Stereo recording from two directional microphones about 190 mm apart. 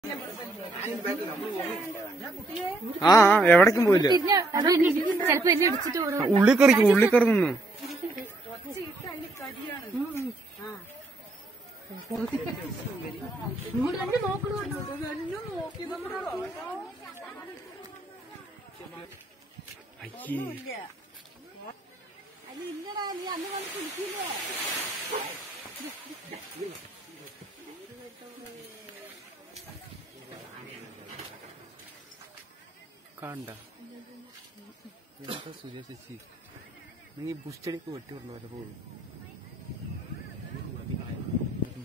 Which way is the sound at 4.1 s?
20° right (ahead or behind).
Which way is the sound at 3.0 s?
15° left (ahead or behind).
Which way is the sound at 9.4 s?
15° left (ahead or behind).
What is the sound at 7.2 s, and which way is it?
A man's voice, 5° left (ahead or behind).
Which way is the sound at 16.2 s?
5° left (ahead or behind).